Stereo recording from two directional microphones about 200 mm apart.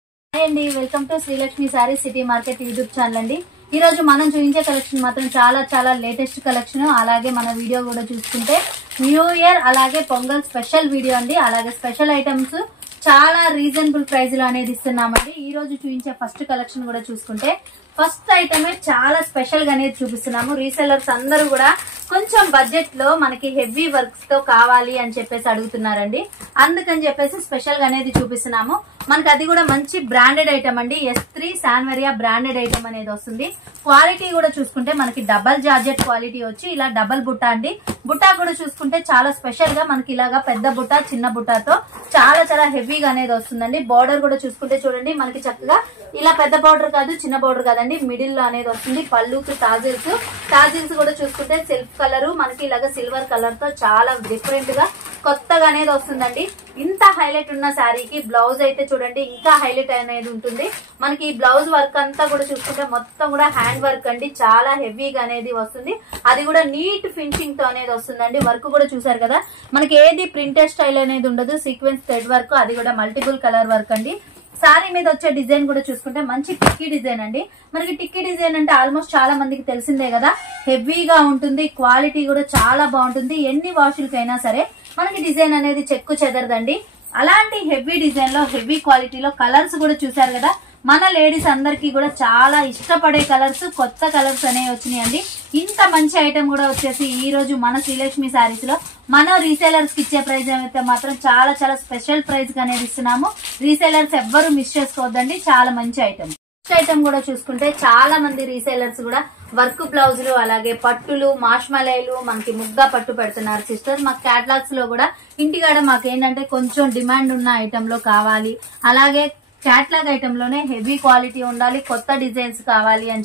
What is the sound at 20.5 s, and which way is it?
A woman's voice, 10° right (ahead or behind).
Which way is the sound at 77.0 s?
15° right (ahead or behind).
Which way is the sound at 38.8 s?
15° right (ahead or behind).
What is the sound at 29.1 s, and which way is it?
A woman's voice, 20° right (ahead or behind).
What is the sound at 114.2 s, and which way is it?
A woman's voice, 20° right (ahead or behind).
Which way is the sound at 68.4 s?
25° right (ahead or behind).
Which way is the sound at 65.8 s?
10° right (ahead or behind).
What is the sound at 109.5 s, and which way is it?
A woman's voice, 10° right (ahead or behind).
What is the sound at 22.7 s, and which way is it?
A woman's voice, 10° right (ahead or behind).